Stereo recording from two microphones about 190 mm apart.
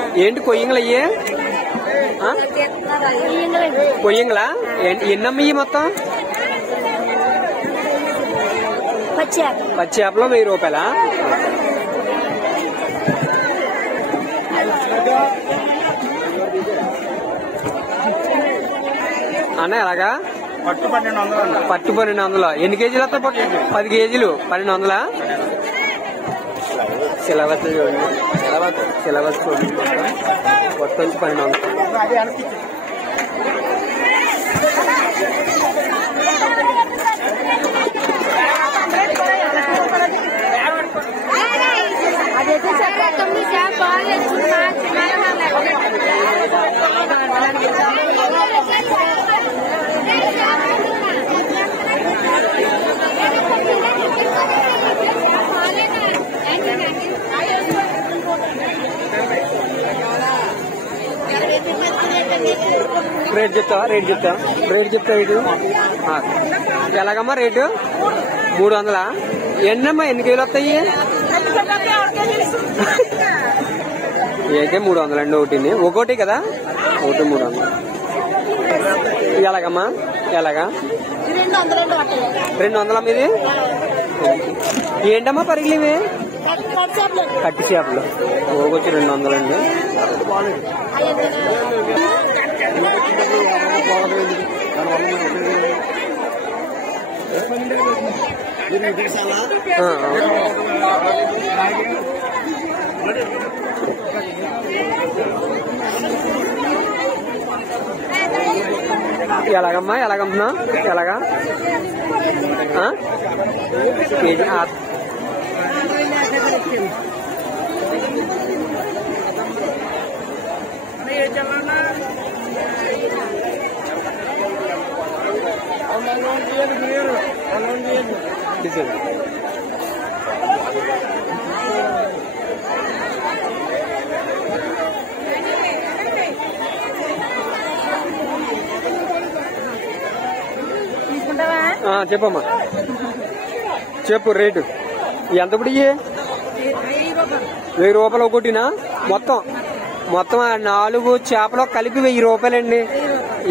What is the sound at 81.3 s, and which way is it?
Speech, 15° left (ahead or behind).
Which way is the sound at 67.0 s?
Centre (ahead or behind).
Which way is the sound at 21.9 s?
Centre (ahead or behind).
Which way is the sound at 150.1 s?
Centre (ahead or behind).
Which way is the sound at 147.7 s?
Centre (ahead or behind).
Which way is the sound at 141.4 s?
Centre (ahead or behind).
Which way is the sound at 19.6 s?
Centre (ahead or behind).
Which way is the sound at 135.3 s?
55° right (ahead or behind).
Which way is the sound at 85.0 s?
Centre (ahead or behind).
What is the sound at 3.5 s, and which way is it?
A woman's voice, centre (ahead or behind).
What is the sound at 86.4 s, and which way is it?
Chatter, 30° left (ahead or behind).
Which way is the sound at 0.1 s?
Centre (ahead or behind).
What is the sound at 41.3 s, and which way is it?
Chatter, centre (ahead or behind).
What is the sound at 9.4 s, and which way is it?
A woman's voice, centre (ahead or behind).